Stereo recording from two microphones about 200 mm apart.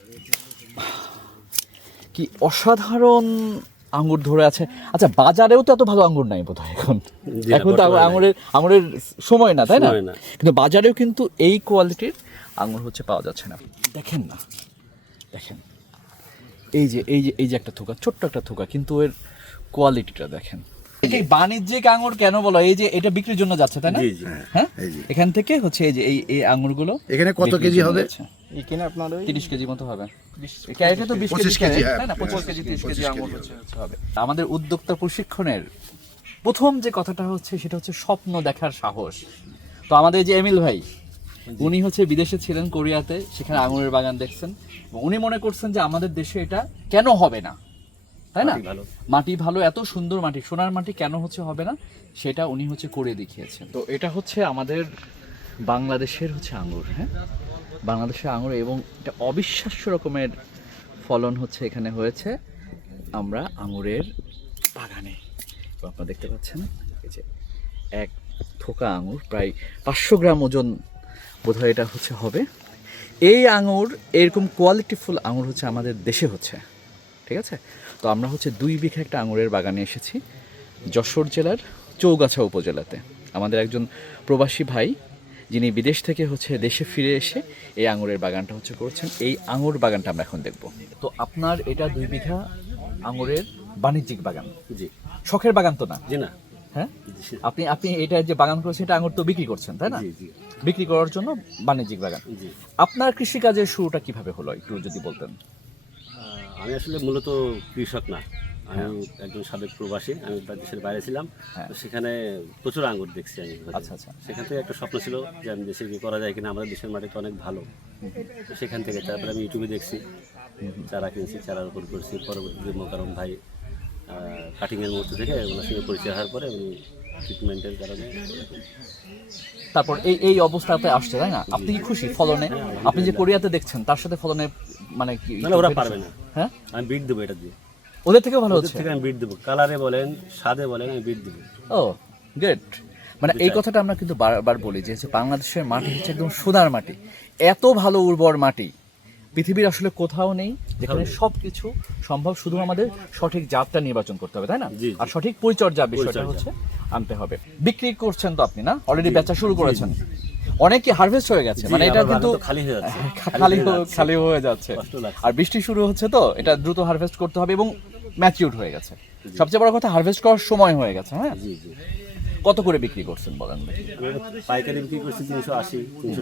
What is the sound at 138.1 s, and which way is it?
Speech, 15° left (ahead or behind).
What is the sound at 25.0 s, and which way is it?
Speech, 50° left (ahead or behind).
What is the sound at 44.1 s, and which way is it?
Speech, 20° left (ahead or behind).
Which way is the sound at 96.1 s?
10° right (ahead or behind).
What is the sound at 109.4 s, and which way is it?
Speech, 10° right (ahead or behind).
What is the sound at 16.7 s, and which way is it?
Speech, 15° right (ahead or behind).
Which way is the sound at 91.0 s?
15° left (ahead or behind).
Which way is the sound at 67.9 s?
5° right (ahead or behind).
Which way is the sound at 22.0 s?
30° left (ahead or behind).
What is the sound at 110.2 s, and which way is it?
Speech, 10° right (ahead or behind).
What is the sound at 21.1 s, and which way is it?
Speech, 40° left (ahead or behind).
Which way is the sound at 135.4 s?
10° right (ahead or behind).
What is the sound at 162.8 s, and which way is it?
Speech, 15° left (ahead or behind).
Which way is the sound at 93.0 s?
10° left (ahead or behind).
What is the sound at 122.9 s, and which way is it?
Speech, 10° right (ahead or behind).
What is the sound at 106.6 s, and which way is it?
Speech, 10° right (ahead or behind).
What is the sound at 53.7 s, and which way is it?
Speech, centre (ahead or behind).